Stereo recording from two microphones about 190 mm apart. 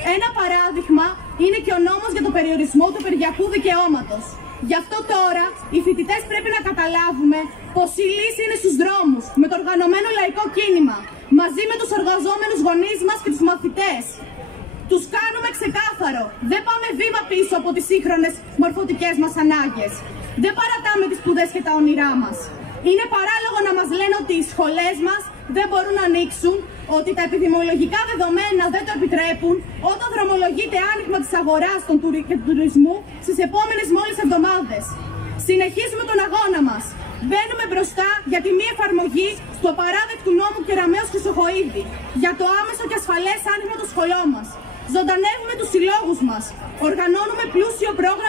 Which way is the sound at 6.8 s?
60° left (ahead or behind).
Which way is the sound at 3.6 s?
60° left (ahead or behind).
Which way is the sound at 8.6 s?
60° left (ahead or behind).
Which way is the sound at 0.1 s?
55° left (ahead or behind).